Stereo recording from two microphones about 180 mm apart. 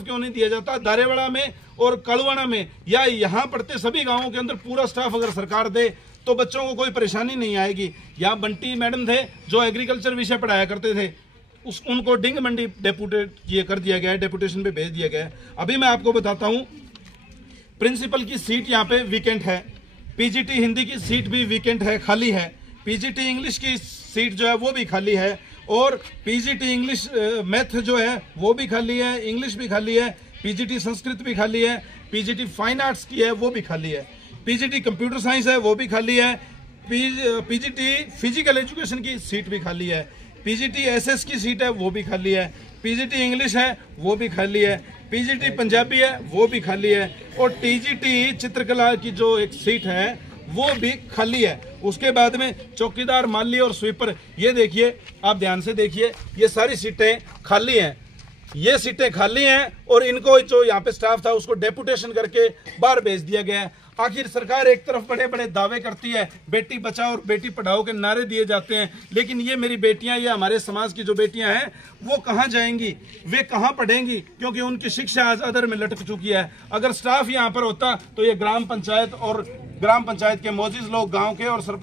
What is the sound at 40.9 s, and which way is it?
A man's voice, centre (ahead or behind).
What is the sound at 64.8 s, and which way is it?
A man's voice, 5° right (ahead or behind).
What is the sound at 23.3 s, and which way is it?
A man's voice, centre (ahead or behind).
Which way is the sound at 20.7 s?
Centre (ahead or behind).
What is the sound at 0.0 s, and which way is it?
A man's voice, centre (ahead or behind).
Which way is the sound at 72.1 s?
20° right (ahead or behind).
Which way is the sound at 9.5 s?
Centre (ahead or behind).